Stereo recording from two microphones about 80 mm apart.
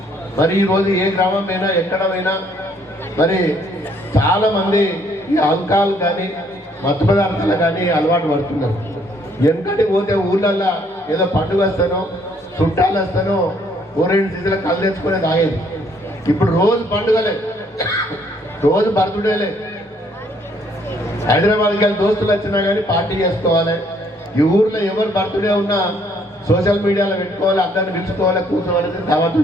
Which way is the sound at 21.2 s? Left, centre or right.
Left.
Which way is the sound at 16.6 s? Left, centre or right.
Left.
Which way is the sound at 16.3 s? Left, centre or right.
Left.